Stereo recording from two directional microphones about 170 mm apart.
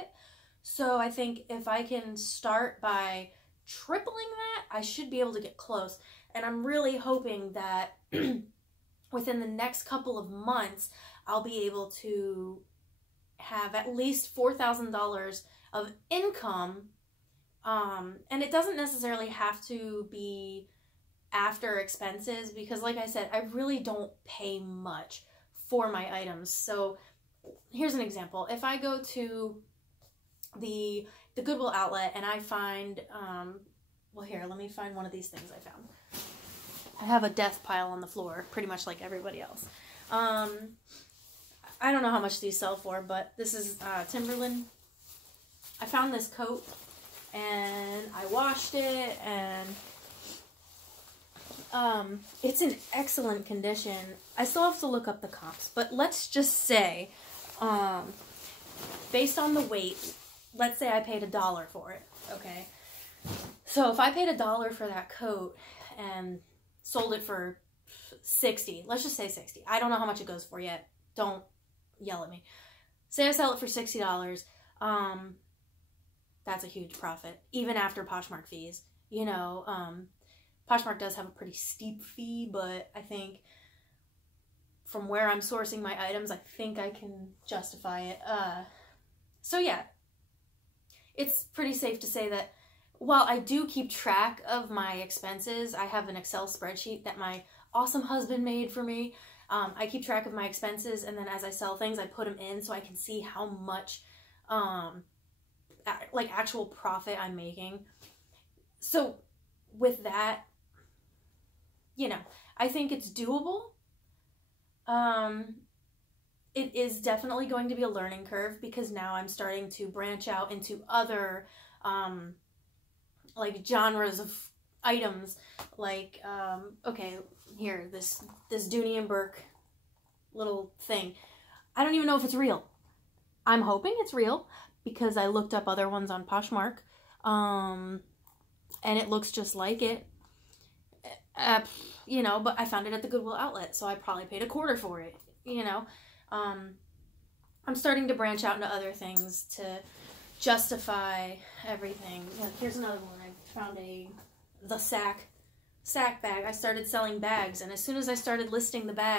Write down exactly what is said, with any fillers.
So I think if I can start by tripling that, I should be able to get close. And I'm really hoping that within the next couple of months, I'll be able to have at least four thousand dollars of income. Um, and it doesn't necessarily have to be after expenses, because like I said, I really don't pay much for my items. So here's an example. If I go to the the Goodwill outlet and I find, um, well here, let me find one of these things I found. I have a death pile on the floor, pretty much like everybody else. Um, I don't know how much these sell for, but this is uh, Timberland. I found this coat and I washed it, and um, it's in excellent condition. I still have to look up the comps, but let's just say, um, based on the weight, let's say I paid a dollar for it, okay? So if I paid a dollar for that coat and sold it for sixty, let's just say sixty. I don't know how much it goes for yet. Don't yell at me. Say I sell it for sixty dollars. Um, that's a huge profit, even after Poshmark fees. You know, um, Poshmark does have a pretty steep fee, but I think from where I'm sourcing my items, I think I can justify it. Uh, so yeah, it's pretty safe to say that while I do keep track of my expenses, I have an Excel spreadsheet that my awesome husband made for me. Um, I keep track of my expenses, and then as I sell things, I put them in so I can see how much, um, like actual profit I'm making. So with that, you know, I think it's doable. Um, it is definitely going to be a learning curve, because now I'm starting to branch out into other, um, like genres of items, like, um, okay, here, this, this Dooney and Bourke little thing. I don't even know if it's real. I'm hoping it's real, because I looked up other ones on Poshmark, um, and it looks just like it, uh, you know, but I found it at the Goodwill outlet, so I probably paid a quarter for it, you know. Um, I'm starting to branch out into other things to justify everything. Like, here's another one. I found a the sack sack bag. I started selling bags, and as soon as I started listing the bag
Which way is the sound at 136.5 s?
15° left (ahead or behind).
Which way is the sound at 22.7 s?
5° left (ahead or behind).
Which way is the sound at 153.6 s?
45° right (ahead or behind).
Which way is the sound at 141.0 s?
10° left (ahead or behind).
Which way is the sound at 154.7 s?
10° left (ahead or behind).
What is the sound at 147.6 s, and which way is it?
A woman's voice, 5° left (ahead or behind).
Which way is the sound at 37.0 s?
15° right (ahead or behind).